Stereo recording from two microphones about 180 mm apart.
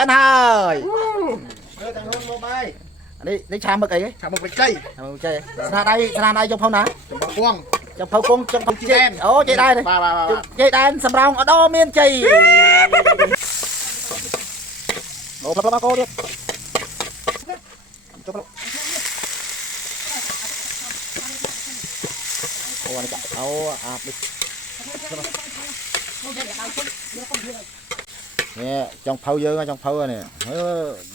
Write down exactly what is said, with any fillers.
ăn hơi đi đi chạm bực ấy chạm bực cây chạm bực cây ra đây ra đây trong phong nào trong phong quăng trong phong quăng trong phong chơi ô chơi đây này chơi đây sầm rong ở đó miên chơi một ba cô đi ô anh chạy ô à đi nè trong phao dơ trong phao nè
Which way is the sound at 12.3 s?
15° left (ahead or behind).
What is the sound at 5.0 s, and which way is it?
Speech, 10° right (ahead or behind).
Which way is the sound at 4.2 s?
80° left.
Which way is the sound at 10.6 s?
10° right (ahead or behind).